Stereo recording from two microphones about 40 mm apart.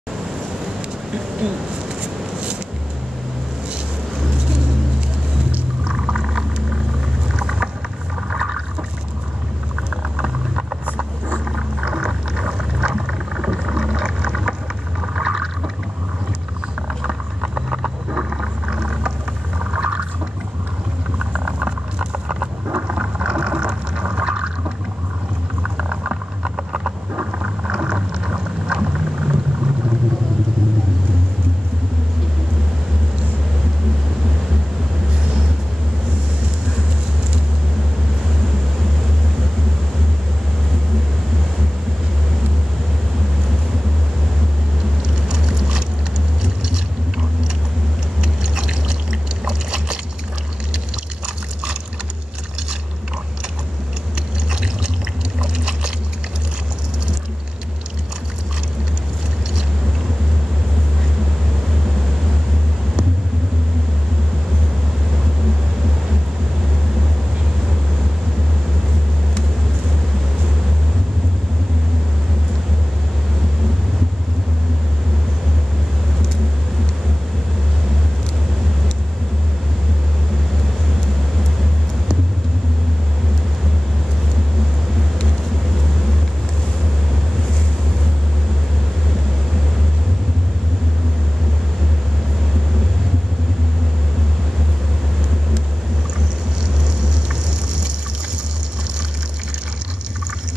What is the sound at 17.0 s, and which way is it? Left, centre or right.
Vehicle, centre.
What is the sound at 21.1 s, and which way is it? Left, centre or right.
Horse, right.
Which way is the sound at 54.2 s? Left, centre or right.
Centre.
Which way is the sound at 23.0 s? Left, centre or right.
Right.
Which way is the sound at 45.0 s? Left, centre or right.
Centre.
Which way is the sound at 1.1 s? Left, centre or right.
Right.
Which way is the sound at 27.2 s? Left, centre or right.
Right.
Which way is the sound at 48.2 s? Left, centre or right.
Right.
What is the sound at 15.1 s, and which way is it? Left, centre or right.
Boat, centre.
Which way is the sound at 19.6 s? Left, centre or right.
Right.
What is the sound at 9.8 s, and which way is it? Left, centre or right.
Vehicle, right.